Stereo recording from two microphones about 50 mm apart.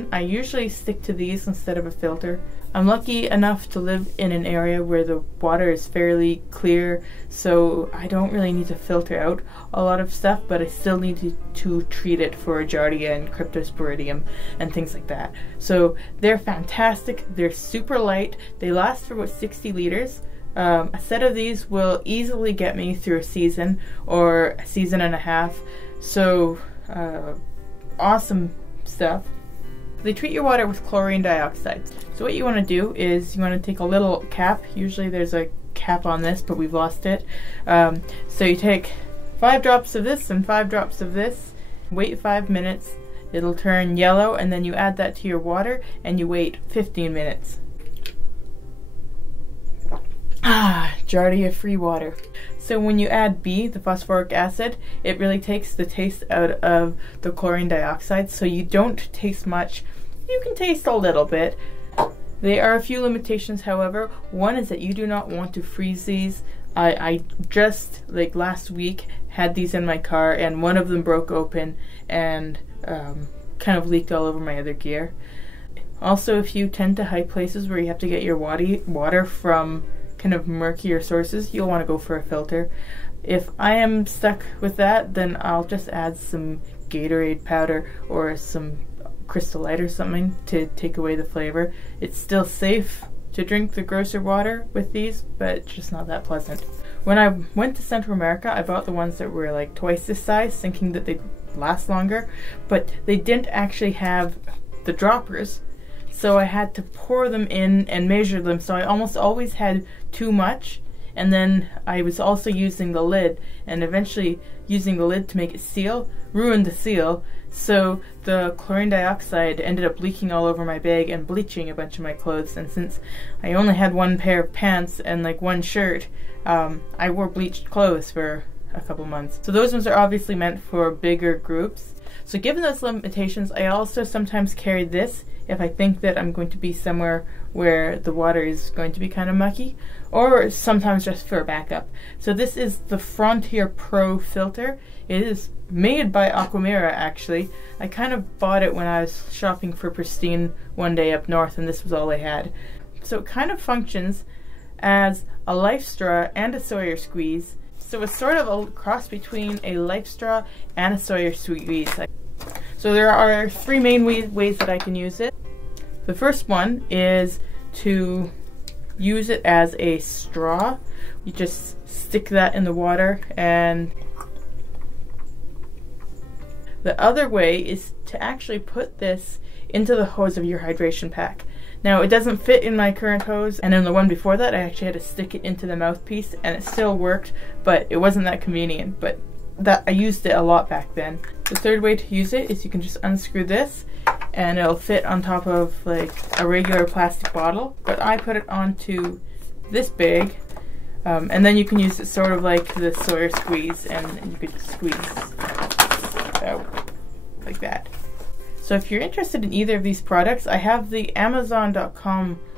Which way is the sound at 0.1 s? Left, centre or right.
Left.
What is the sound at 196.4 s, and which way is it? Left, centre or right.
Speech, left.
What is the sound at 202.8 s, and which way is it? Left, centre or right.
Speech, left.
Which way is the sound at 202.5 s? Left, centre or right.
Left.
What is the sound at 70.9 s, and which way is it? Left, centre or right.
Speech, left.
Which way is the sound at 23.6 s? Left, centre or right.
Left.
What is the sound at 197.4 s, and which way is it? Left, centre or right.
Speech, left.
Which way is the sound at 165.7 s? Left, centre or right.
Left.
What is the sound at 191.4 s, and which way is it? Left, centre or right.
Computer keyboard, left.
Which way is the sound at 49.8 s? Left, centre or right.
Left.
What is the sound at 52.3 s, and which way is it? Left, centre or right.
Speech, left.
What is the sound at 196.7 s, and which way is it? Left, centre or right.
Speech, left.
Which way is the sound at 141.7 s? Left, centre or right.
Left.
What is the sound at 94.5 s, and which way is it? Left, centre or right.
Speech, left.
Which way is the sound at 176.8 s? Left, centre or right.
Left.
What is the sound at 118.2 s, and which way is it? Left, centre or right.
Speech, left.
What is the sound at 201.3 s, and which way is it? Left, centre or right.
Speech, left.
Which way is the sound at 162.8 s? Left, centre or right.
Left.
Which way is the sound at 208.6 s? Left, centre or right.
Left.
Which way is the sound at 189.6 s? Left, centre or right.
Left.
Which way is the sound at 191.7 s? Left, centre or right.
Left.